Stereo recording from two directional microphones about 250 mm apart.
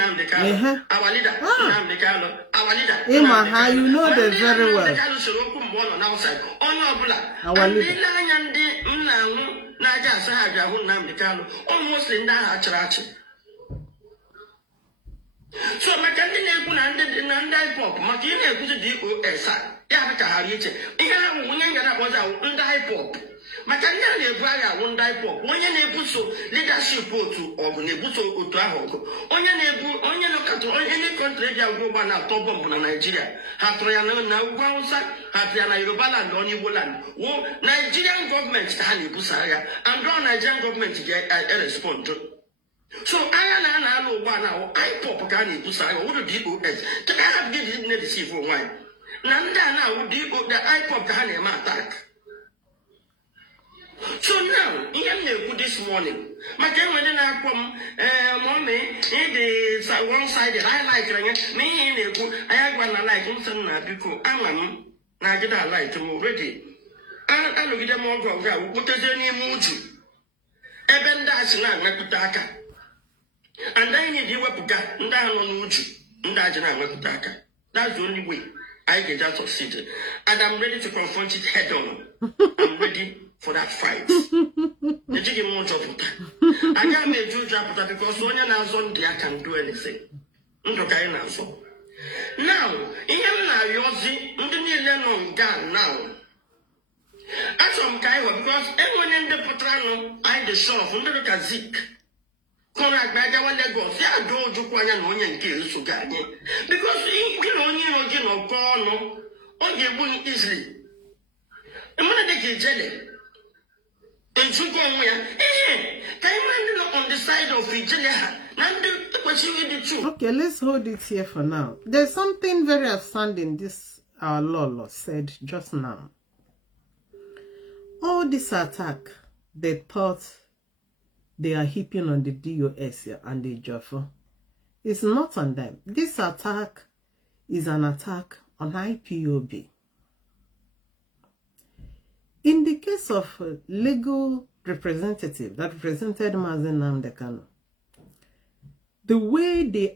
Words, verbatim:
Uh-huh. Our leader, ah. Our leader. Ima, you know that very well. Our leader. Almost in that church. So my candidate could under the non-die pop, Martina could do a son. Yaka Harriet. If I was a one-die pop. Matanya Braya won't die for one nebuso leadership to of Nebuso Utraho. Onya nebu, onya no cat on any country that will go on a top of Nigeria. Hatriana now Gwansa, Hatriana Yobala, Noni Wolan. Oh, Nigerian government, Hani Busaya, and draw Nigerian government to get a response. So I know one hour, I pop Gani Busaya, what do you do? Can I have given the sea for wine? Nanda now would you the I pop Gani attack. So now, in this morning, my when I come, mommy, it is one sided. I like it. Me in the good, I have one I like something because I'm not get a light already. I look at them all go, what is your name? Muju. Eben that's not Nakutaka. And I need you up and down on Muju, and that's not Nakutaka. That's the only way I can just succeed. And I'm ready to confront it head on. I'm ready. For that fight. The chicken won't drop it. I can't make you drop it because when you're on there, I can do anything. Now, in now, you're see, you learn on gun now. As some guy, because everyone in the Patrano, I the shop, under the Kazik. Konak Baga when they go, see, I don't do quite an onion kill Sugani. Because you know, you know, you know, corner, or you wouldn't easily. And when they get jelly. And you go where? Eh, time on the side of Virginia. Okay, let's hold it here for now. There's something very outstanding this our Lolo said just now. All this attack, they thought they are heaping on the D O S and the Jaffa. It's not on them. This attack is an attack on I P O B. In the case of a legal representative that represented Mazi Nnamdi Kanu, the way they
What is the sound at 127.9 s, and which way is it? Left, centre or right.
Speech, centre.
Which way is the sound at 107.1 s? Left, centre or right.
Right.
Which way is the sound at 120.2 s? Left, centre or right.
Centre.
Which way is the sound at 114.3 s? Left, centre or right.
Right.